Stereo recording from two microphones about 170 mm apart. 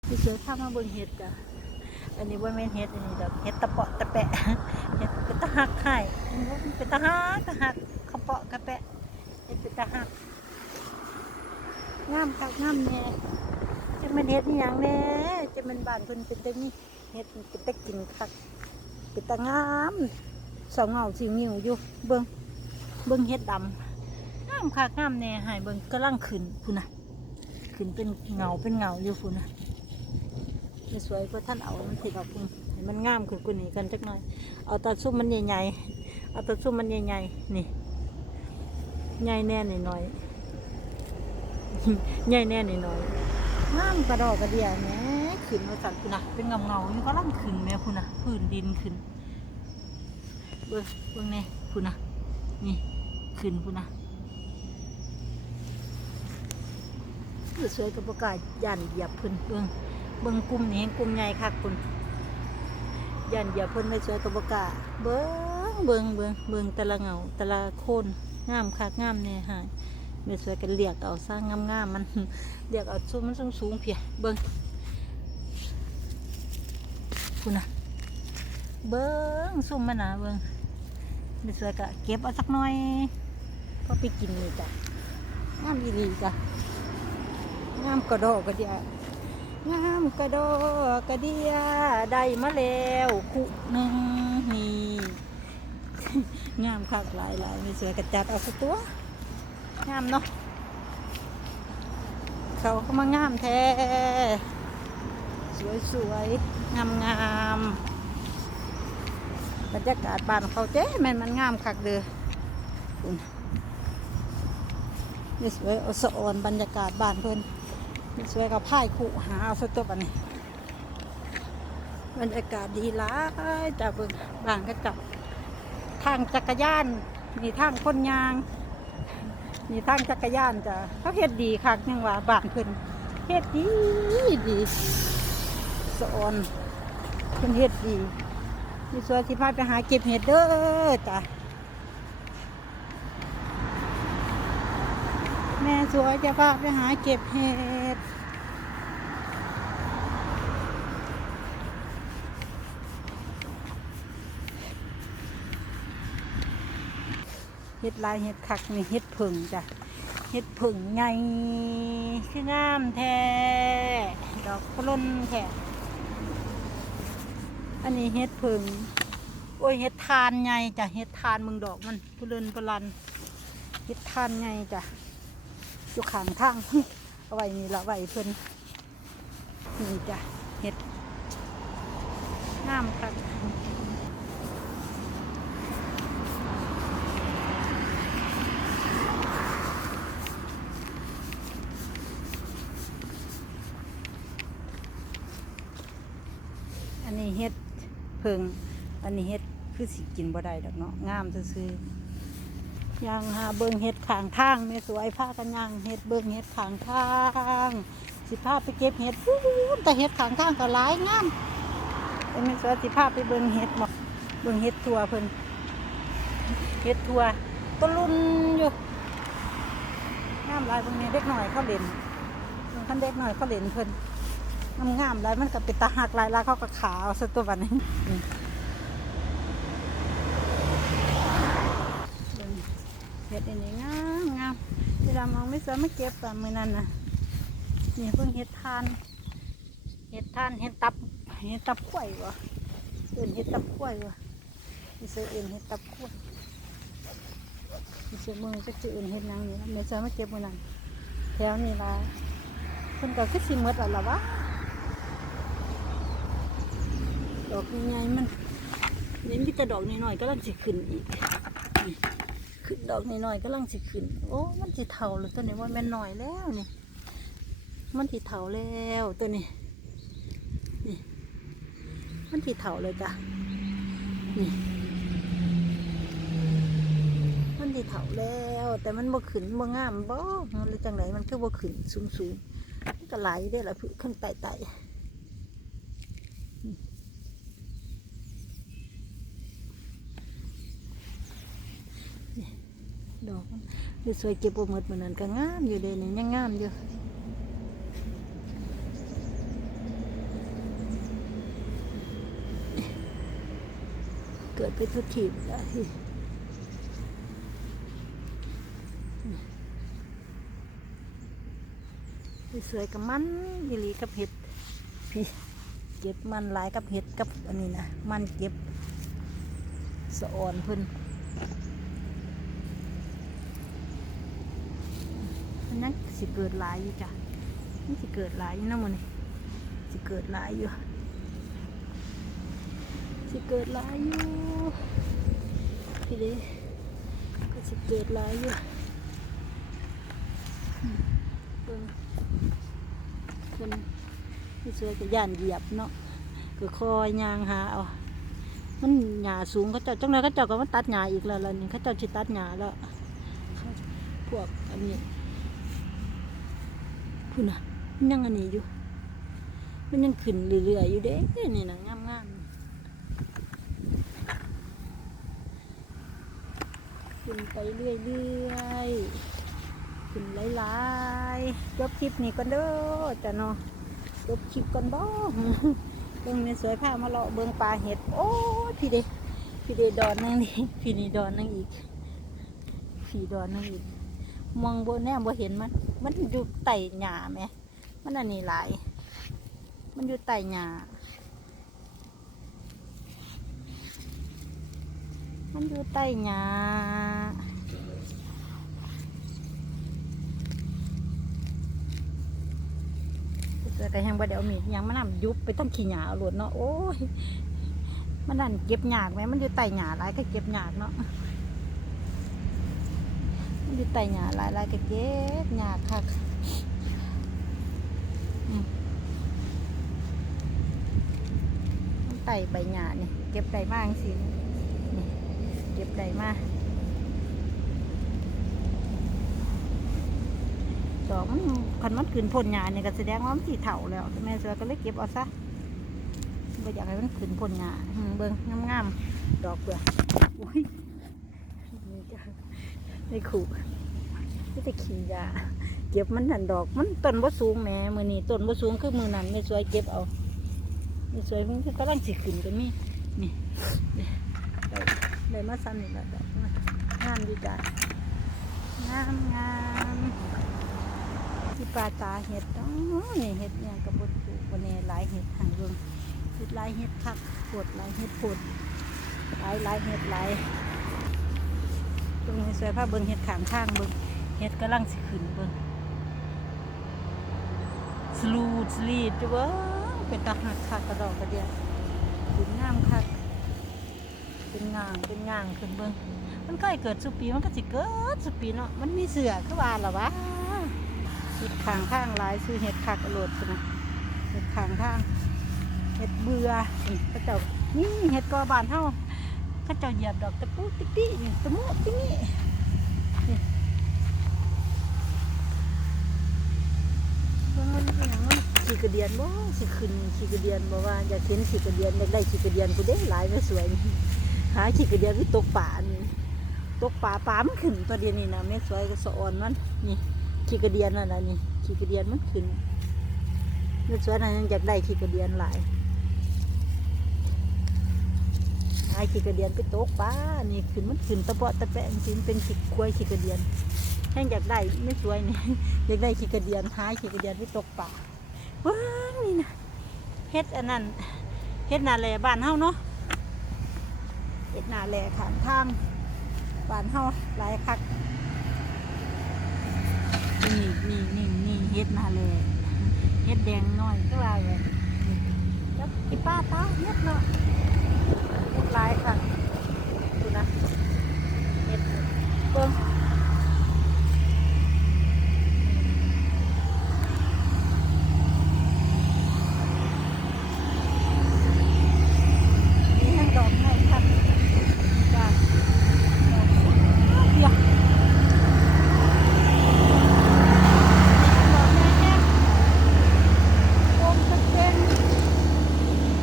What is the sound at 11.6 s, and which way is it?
Vehicle, 65° right (ahead or behind).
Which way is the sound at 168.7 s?
30° left (ahead or behind).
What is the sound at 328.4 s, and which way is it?
Speech, 10° right (ahead or behind).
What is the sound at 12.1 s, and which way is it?
A woman's voice, 20° right (ahead or behind).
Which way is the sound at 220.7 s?
10° right (ahead or behind).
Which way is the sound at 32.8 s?
35° right (ahead or behind).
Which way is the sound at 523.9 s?
20° right (ahead or behind).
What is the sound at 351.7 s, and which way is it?
Speech, 35° right (ahead or behind).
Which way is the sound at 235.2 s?
15° right (ahead or behind).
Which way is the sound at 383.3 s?
20° right (ahead or behind).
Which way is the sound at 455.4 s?
20° right (ahead or behind).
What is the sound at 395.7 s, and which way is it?
Speech, 30° right (ahead or behind).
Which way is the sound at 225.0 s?
20° right (ahead or behind).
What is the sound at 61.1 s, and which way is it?
Speech, 10° right (ahead or behind).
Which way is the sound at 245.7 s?
20° right (ahead or behind).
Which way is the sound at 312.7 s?
15° right (ahead or behind).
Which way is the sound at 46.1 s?
Centre (ahead or behind).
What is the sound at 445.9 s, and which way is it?
Speech, 15° right (ahead or behind).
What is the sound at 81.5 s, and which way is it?
Speech, 10° right (ahead or behind).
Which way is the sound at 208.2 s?
15° right (ahead or behind).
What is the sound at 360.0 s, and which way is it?
Speech, 35° right (ahead or behind).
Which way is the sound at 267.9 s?
25° right (ahead or behind).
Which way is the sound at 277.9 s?
20° right (ahead or behind).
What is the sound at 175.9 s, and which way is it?
Speech, 20° right (ahead or behind).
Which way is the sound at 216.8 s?
10° right (ahead or behind).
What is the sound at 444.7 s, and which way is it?
Speech, 20° right (ahead or behind).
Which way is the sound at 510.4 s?
20° right (ahead or behind).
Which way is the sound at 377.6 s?
15° right (ahead or behind).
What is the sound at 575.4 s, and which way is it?
Vehicle, 90° right.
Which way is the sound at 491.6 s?
Centre (ahead or behind).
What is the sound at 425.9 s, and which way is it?
Speech, 10° right (ahead or behind).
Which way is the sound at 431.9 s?
10° right (ahead or behind).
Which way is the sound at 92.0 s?
5° right (ahead or behind).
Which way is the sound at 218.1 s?
30° right (ahead or behind).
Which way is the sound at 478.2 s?
5° right (ahead or behind).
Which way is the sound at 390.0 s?
25° right (ahead or behind).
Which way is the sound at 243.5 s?
20° right (ahead or behind).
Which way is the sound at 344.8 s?
25° right (ahead or behind).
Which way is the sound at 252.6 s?
50° right (ahead or behind).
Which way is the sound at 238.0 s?
15° right (ahead or behind).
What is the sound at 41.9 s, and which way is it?
Speech, 10° right (ahead or behind).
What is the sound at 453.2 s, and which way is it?
Speech, 15° right (ahead or behind).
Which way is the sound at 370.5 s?
30° right (ahead or behind).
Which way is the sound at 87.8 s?
20° right (ahead or behind).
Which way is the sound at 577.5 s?
35° right (ahead or behind).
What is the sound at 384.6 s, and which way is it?
Speech, 30° right (ahead or behind).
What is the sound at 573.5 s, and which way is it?
Vehicle, 50° right (ahead or behind).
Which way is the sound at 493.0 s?
30° right (ahead or behind).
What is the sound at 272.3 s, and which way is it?
Speech, 25° right (ahead or behind).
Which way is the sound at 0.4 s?
15° right (ahead or behind).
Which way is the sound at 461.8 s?
5° right (ahead or behind).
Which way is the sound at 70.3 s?
30° right (ahead or behind).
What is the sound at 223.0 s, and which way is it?
Speech, 15° right (ahead or behind).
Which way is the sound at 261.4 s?
25° left (ahead or behind).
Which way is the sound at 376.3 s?
35° right (ahead or behind).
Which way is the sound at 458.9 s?
20° right (ahead or behind).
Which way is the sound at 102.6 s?
5° right (ahead or behind).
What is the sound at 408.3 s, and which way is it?
Speech, 25° right (ahead or behind).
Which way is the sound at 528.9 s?
15° right (ahead or behind).